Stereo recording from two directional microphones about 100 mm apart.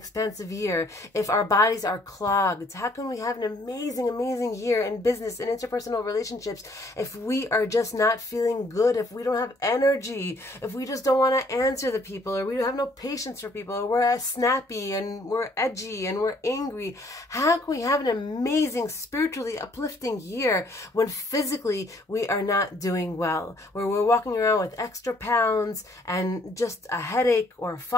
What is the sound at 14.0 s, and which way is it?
Speech, 35° left (ahead or behind).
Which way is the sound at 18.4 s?
25° left (ahead or behind).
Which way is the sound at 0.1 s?
35° left (ahead or behind).